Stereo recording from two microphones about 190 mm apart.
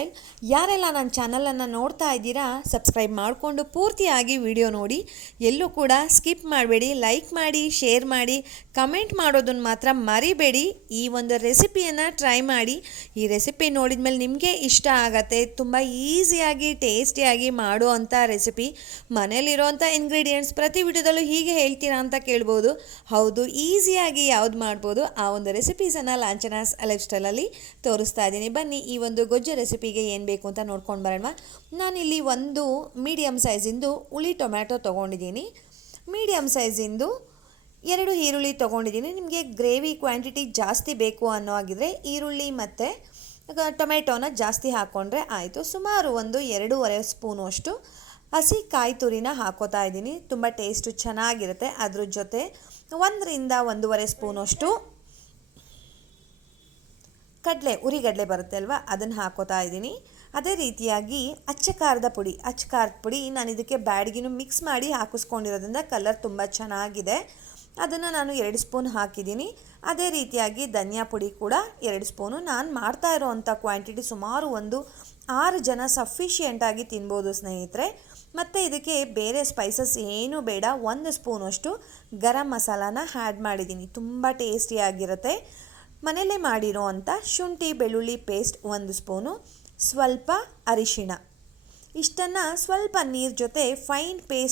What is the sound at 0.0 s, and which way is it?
A woman's voice, 25° right (ahead or behind).